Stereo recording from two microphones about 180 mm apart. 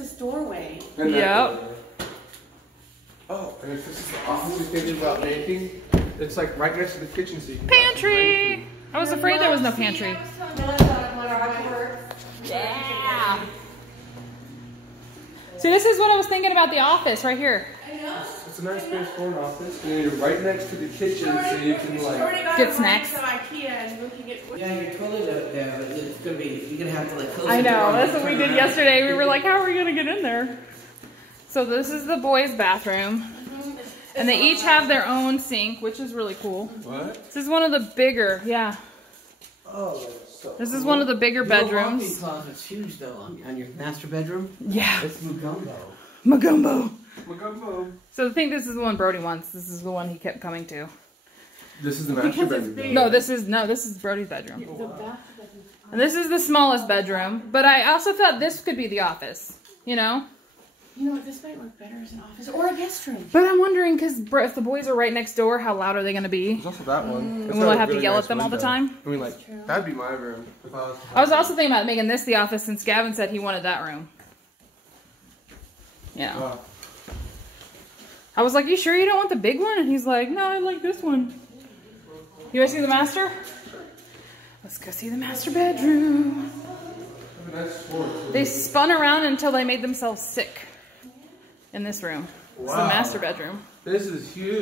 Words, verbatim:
this doorway. Yep. Oh, and if this is the office you're thinking about making, it's like right next to the kitchen sink. Pantry! I was afraid there was no pantry. Yeah! So this is what I was thinking about the office right here. I know. It's, it's a nice space for an office. And you're right next to the kitchen, so you can like get snacks. Yeah, you're totally up there, but it's gonna be. You're gonna have to like close. I know. That's what we did yesterday. We were like, how are we gonna get in there? So this is the boys' bathroom. And they each have their own sink, which is really cool. What? This is one of the bigger, yeah. Oh, so this is one of the bigger bedrooms. Your walk-in closet's huge, though, on, on your master bedroom. Yeah. It's Magumbo. Magumbo. Magumbo. So I think this is the one Brody wants. This is the one he kept coming to. This is the master bedroom. No, this is no, this is Brody's bedroom. Oh, wow. And this is the smallest bedroom. But I also thought this could be the office. You know. You know what, this might work better as an office or a guest room. But I'm wondering, because if the boys are right next door, how loud are they going to be? There's also that one. And will I have really to yell nice at them window. all the time? I mean, like, that'd be my room. If I, was I was also thinking about making this the office since Gavin said he wanted that room. Yeah. Wow. I was like, you sure you don't want the big one? And he's like, no, I like this one. You want to see the master? Let's go see the master bedroom. They spun around until they made themselves sick in this room. Wow. It's the master bedroom. This is huge.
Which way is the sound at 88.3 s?
15° left (ahead or behind).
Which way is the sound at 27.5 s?
10° left (ahead or behind).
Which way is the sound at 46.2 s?
20° left (ahead or behind).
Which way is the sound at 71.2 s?
20° left (ahead or behind).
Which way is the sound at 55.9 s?
10° left (ahead or behind).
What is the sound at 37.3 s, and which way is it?
A woman's voice, 10° left (ahead or behind).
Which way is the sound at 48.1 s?
5° left (ahead or behind).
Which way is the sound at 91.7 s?
10° left (ahead or behind).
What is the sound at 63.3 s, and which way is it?
Speech, 15° left (ahead or behind).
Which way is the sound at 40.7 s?
Centre (ahead or behind).